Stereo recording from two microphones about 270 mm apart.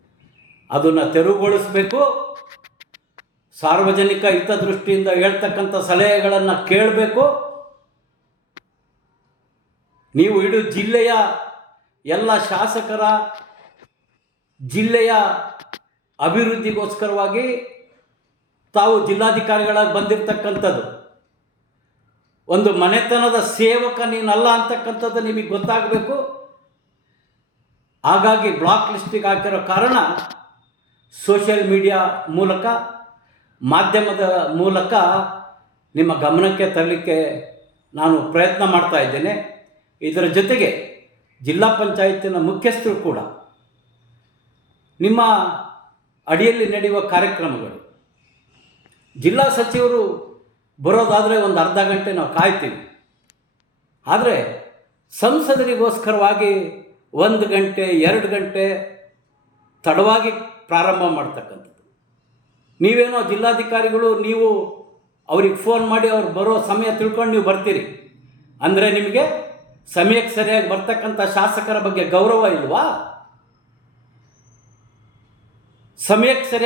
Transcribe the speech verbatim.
ಅದನ್ನು ತೆರವುಗೊಳಿಸಬೇಕು. ಸಾರ್ವಜನಿಕ ಹಿತದೃಷ್ಟಿಯಿಂದ ಹೇಳ್ತಕ್ಕಂಥ ಸಲಹೆಗಳನ್ನು ಕೇಳಬೇಕು. ನೀವು ಇಡೀ ಜಿಲ್ಲೆಯ ಎಲ್ಲ ಶಾಸಕರ ಜಿಲ್ಲೆಯ ಅಭಿವೃದ್ಧಿಗೋಸ್ಕರವಾಗಿ ತಾವು ಜಿಲ್ಲಾಧಿಕಾರಿಗಳಾಗಿ ಬಂದಿರತಕ್ಕಂಥದ್ದು. ಒಂದು ಮನೆತನದ ಸೇವಕ ನೀನಲ್ಲ ಅಂತಕ್ಕಂಥದ್ದು ನಿಮಗೆ ಗೊತ್ತಾಗಬೇಕು. ಹಾಗಾಗಿ ಬ್ಲಾಕ್ ಲಿಸ್ಟಿಗೆ ಹಾಕಿರೋ ಕಾರಣ ಸೋಷಿಯಲ್ ಮೀಡಿಯಾ ಮೂಲಕ, ಮಾಧ್ಯಮದ ಮೂಲಕ ನಿಮ್ಮ ಗಮನಕ್ಕೆ ತರಲಿಕ್ಕೆ ನಾನು ಪ್ರಯತ್ನ ಮಾಡ್ತಾ ಇದ್ದೇನೆ. ಇದರ ಜೊತೆಗೆ ಜಿಲ್ಲಾ ಪಂಚಾಯತಿನ ಮುಖ್ಯಸ್ಥರು ಕೂಡ ನಿಮ್ಮ ಅಡಿಯಲ್ಲಿ ನಡೆಯುವ ಕಾರ್ಯಕ್ರಮಗಳು, ಜಿಲ್ಲಾ ಸಚಿವರು ಬರೋದಾದರೆ ಒಂದು ಅರ್ಧ ಗಂಟೆ ನಾವು ಕಾಯ್ತೀವಿ. ಆದರೆ ಸಂಸದರಿಗೋಸ್ಕರವಾಗಿ ಒಂದು ಗಂಟೆ ಎರಡು ಗಂಟೆ ತಡವಾಗಿ ಪ್ರಾರಂಭ ಮಾಡ್ತಕ್ಕಂಥದ್ದು. ನೀವೇನೋ ಜಿಲ್ಲಾಧಿಕಾರಿಗಳು ನೀವು ಅವ್ರಿಗೆ ಫೋನ್ ಮಾಡಿ ಅವ್ರು ಬರೋ ಸಮಯ ತಿಳ್ಕೊಂಡು ನೀವು ಬರ್ತೀರಿ ಅಂದರೆ ನಿಮಗೆ ಸಮಯಕ್ಕೆ ಸರಿಯಾಗಿ ಬರ್ತಕ್ಕಂಥ ಶಾಸಕರ ಬಗ್ಗೆ ಗೌರವ ಇಲ್ವಾ? ಸಮಯಕ್ಕೆ ಸರಿಯಾಗಿ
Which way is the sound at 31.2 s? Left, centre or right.
Centre.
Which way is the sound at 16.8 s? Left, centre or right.
Centre.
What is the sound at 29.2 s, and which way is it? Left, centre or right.
A man's voice, centre.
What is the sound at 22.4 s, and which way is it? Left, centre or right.
A man's voice, centre.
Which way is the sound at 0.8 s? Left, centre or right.
Centre.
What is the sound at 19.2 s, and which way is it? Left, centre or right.
Speech, centre.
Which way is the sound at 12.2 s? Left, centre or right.
Centre.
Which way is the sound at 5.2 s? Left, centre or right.
Centre.